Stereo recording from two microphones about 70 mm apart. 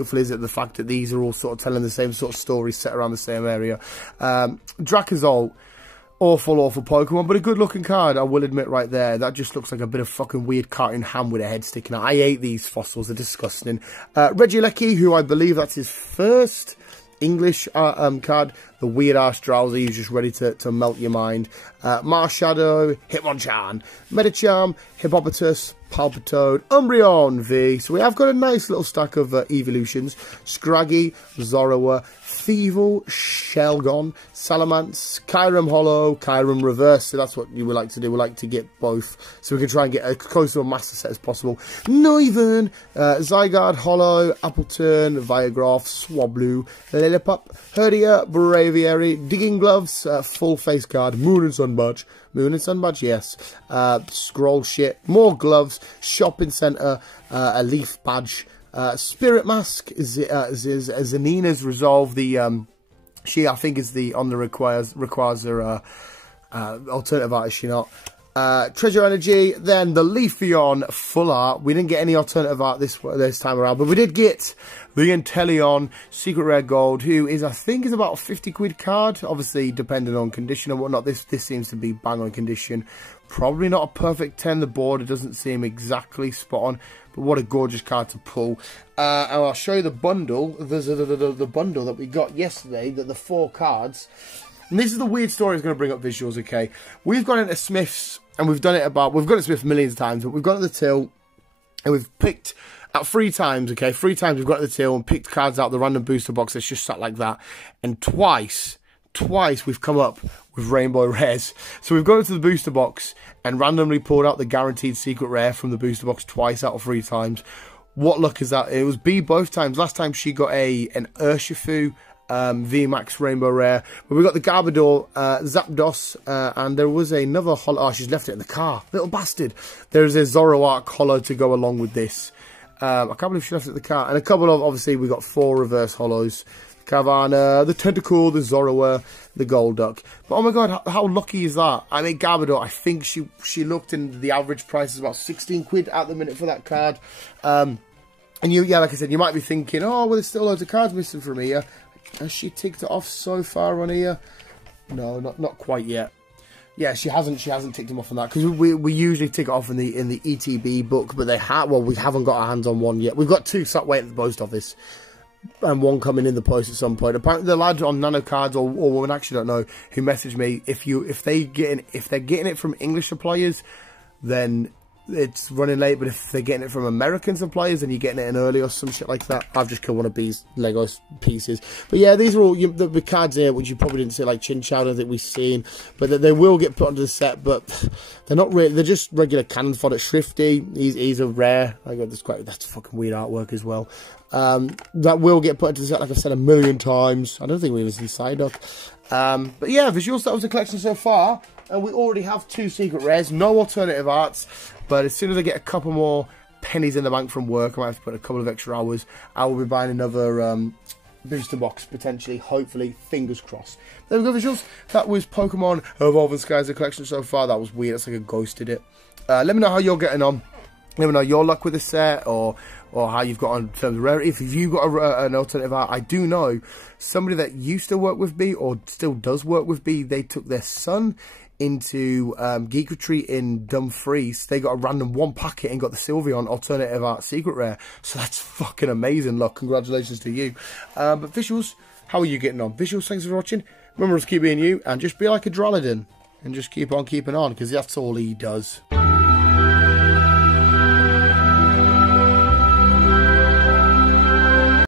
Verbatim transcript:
is at the fact that these are all sort of telling the same sort of stories set around the same area. Um, Drakazol, awful, awful Pokemon, but a good looking card, I will admit right there. That just looks like a bit of fucking weird cartoon ham with a head sticking out. I hate these fossils, they're disgusting. Uh, Regieleki, who I believe that's his first English uh, um, card, the weird ass Drowsy who's just ready to, to melt your mind. Uh, Marshadow, Hitmonchan, Medicham, Hippopotas, Palpitoad, Umbreon V. So we have got a nice little stack of uh, evolutions. Scraggy, Zorua, Thievul, Shelgon, Salamence, Kyurem Hollow, Kyurem Reverse. So that's what you would like to do. We like to get both. So we can try and get as close to a master set as possible. Noivern, uh, Zygarde Hollow, Appleton, Viagraph, Swablu, Lillipup, Herdia, Braviary, Digging Gloves, uh, Full Face Guard, Moon and Sunbudge. Moon and Sunbudge, yes. Uh, scroll shit, more gloves, shopping centre, uh, a leaf badge, uh, Spirit Mask. Z uh, Zanina's Resolve. The um, she I think is the on the requires requires her uh, uh, alternative art. Is she not? Uh, Treasure Energy. Then the Leafeon full art. We didn't get any alternative art this this time around, but we did get the Inteleon Secret Rare Gold, who is, I think, is about a fifty quid card. Obviously, depending on condition and whatnot. This this seems to be bang on condition. Probably not a perfect ten. The border doesn't seem exactly spot on, but what a gorgeous card to pull. Uh, and I'll show you the bundle. There's a, the, the, the bundle that we got yesterday. That the four cards. And this is the weird story I was going to bring up visuals, okay? We've gone into Smith's, and we've done it about, we've gone to Smith's millions of times, but we've gone to the till, and we've picked, at three times, okay? Three times we've got to the till and picked cards out of the random booster box that's just sat like that. And twice, twice we've come up with Rainbow Rares. So we've gone into the booster box and randomly pulled out the guaranteed secret rare from the booster box twice out of three times. What luck is that? It was B both times. Last time she got a an Urshifu, Um, V MAX Rainbow Rare, but we got the Garbodor, uh, Zapdos, uh, and there was another hollow. Oh, she's left it in the car, little bastard. There's a Zoroark hollow to go along with this. Um, I can't believe she left it in the car. And a couple of, obviously, we got four reverse hollows: Carvanha, the Tentacool, the Zorua, the Golduck. But oh my god, how, how lucky is that? I mean, Garbodor, I think she she looked in the average price is about sixteen quid at the minute for that card. Um, and you, yeah, like I said, you might be thinking, oh, well, there's still loads of cards missing from here. Has she ticked it off so far on here? No, not not quite yet. Yeah, she hasn't. She hasn't ticked them off on that because we we usually tick it off in the in the E T B book, but they have. Well, we haven't got our hands on one yet. We've got two sat waiting at the post office, and one coming in the post at some point. Apparently, the lad on Nano Cards or, or woman, actually don't know, who messaged me, if you if they getting if they're getting it from English suppliers, then it's running late. But if they're getting it from American suppliers, then you're getting it in early or some shit like that. I've just killed one of these Lego pieces. But yeah, these are all you, the, the cards here, which you probably didn't see, like Chinchou that we've seen, but they, they will get put onto the set. But they're not really. They're just regular cannon fodder. Shrifty, he's he's a rare. I got this quite. That's fucking weird artwork as well. Um, that will get put into the set, like I've said a million times. I don't think we even see Psyduck. Um, but yeah, visuals, that was the collection so far. And we already have two secret rares, no alternative arts. But as soon as I get a couple more pennies in the bank from work, I might have to put a couple of extra hours, I will be buying another um, booster box, potentially, hopefully, fingers crossed. There we go, visuals. That was Pokemon Evolving Skies, the collection so far. That was weird, it's like a ghost did it. Uh, let me know how you're getting on. Let me know your luck with the set, or or how you've got on in terms of rarity. If you've got a, an alternative art, I do know somebody that used to work with B, or still does work with B, they took their son into um, Geek Retreat in Dumfries. They got a random one packet and got the Sylveon alternative art secret rare. So that's fucking amazing, look. Congratulations to you. Uh, but visuals, how are you getting on? Visuals, thanks for watching. Remember to keep being you and just be like a Drolladon and just keep on keeping on, because that's all he does.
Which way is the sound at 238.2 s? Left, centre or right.
Centre.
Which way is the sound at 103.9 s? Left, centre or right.
Centre.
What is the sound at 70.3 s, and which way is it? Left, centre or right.
Speech, left.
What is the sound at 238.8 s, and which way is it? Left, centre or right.
Speech, left.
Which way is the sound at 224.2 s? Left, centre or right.
Left.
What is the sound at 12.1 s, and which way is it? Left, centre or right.
Speech, left.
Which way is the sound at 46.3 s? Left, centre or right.
Left.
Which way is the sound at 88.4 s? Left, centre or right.
Centre.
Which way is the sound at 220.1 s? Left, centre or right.
Centre.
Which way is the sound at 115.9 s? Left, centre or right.
Centre.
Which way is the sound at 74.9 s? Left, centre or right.
Left.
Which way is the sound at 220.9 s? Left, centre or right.
Left.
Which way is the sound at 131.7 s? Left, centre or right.
Left.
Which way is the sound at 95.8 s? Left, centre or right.
Centre.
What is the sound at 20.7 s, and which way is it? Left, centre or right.
Speech, left.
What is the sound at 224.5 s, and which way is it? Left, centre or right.
Speech, left.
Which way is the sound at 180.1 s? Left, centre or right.
Left.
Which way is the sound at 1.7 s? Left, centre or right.
Left.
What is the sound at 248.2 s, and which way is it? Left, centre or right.
Speech, centre.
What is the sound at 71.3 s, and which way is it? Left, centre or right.
Speech, left.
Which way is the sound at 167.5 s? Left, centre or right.
Left.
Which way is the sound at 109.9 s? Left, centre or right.
Centre.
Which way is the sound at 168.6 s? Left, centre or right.
Left.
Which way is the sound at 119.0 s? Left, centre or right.
Centre.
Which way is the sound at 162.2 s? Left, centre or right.
Left.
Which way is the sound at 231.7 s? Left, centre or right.
Left.